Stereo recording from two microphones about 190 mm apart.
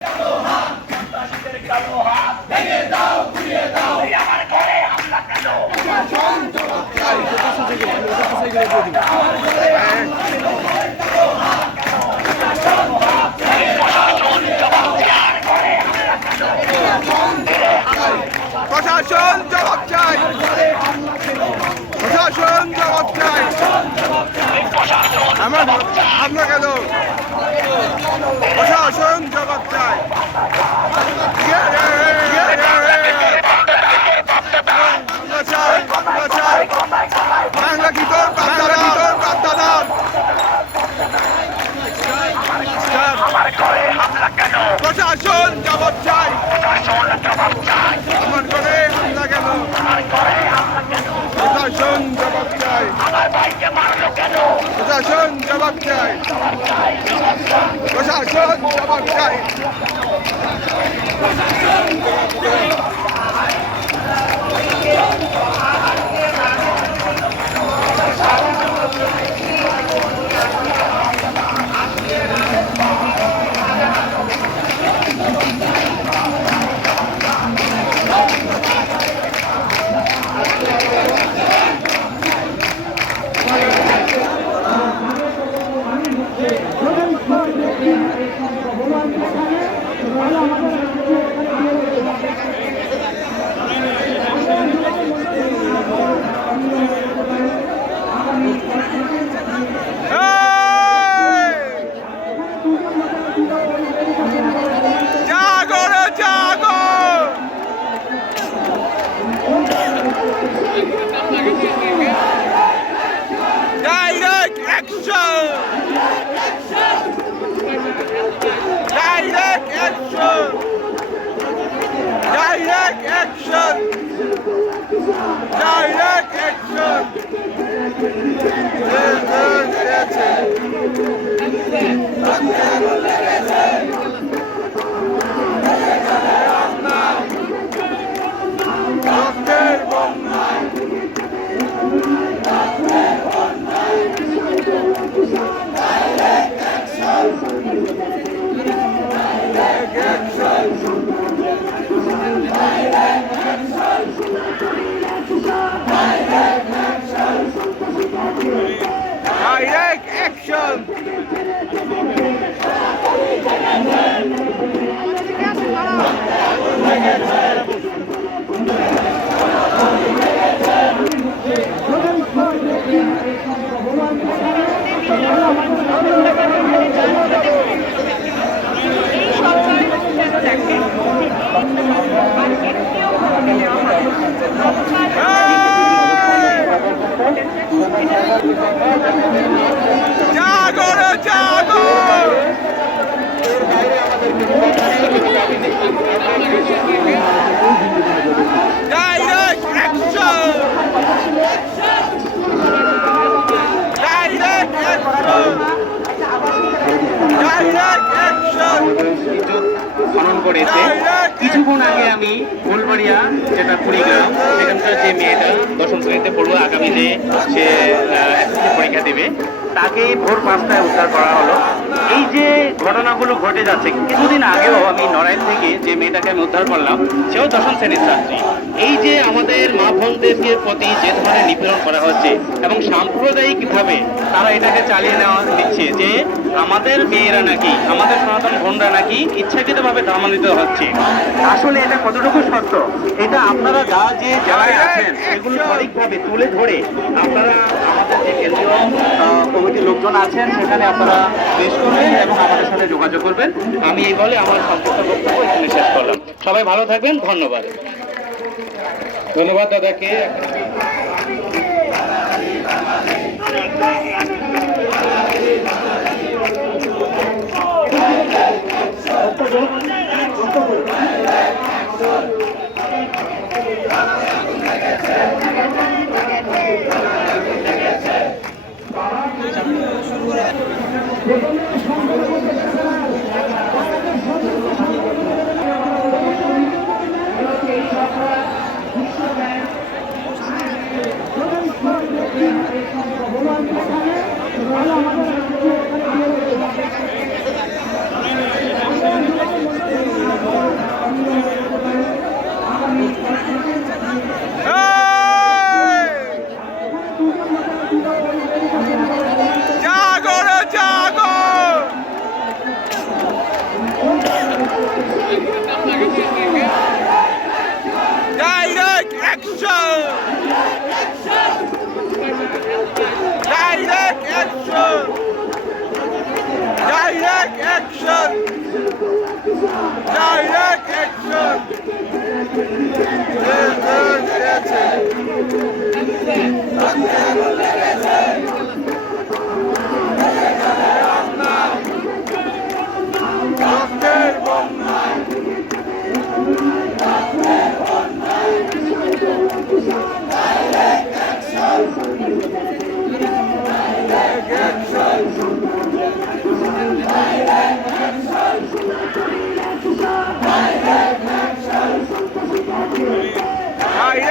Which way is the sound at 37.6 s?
10° right (ahead or behind).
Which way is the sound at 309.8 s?
Centre (ahead or behind).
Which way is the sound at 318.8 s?
Centre (ahead or behind).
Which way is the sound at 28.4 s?
30° right (ahead or behind).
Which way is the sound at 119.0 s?
Centre (ahead or behind).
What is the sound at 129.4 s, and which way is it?
Crowd, centre (ahead or behind).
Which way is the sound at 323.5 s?
Centre (ahead or behind).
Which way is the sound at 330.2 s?
10° right (ahead or behind).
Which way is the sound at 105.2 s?
Centre (ahead or behind).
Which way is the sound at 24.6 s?
35° right (ahead or behind).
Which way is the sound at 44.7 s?
5° right (ahead or behind).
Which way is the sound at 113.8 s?
Centre (ahead or behind).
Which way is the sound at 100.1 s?
5° left (ahead or behind).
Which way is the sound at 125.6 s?
10° right (ahead or behind).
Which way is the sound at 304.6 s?
5° left (ahead or behind).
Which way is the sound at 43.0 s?
15° right (ahead or behind).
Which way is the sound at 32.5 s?
60° right (ahead or behind).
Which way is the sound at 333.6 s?
Centre (ahead or behind).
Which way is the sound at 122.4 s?
5° right (ahead or behind).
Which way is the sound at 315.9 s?
60° right (ahead or behind).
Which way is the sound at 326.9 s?
5° right (ahead or behind).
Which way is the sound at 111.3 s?
60° right (ahead or behind).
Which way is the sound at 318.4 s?
Centre (ahead or behind).